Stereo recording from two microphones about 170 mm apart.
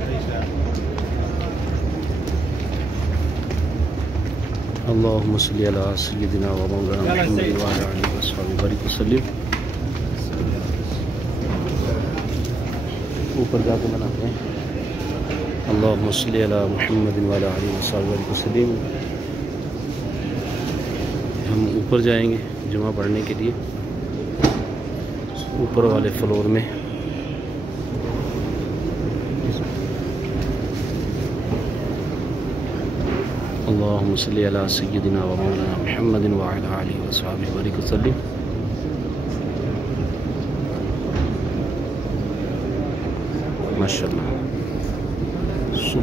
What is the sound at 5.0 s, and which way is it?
Speech, 20° left (ahead or behind).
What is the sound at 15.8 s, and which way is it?
Speech, centre (ahead or behind).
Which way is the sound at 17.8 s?
15° left (ahead or behind).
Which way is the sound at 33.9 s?
10° left (ahead or behind).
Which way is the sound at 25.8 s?
5° left (ahead or behind).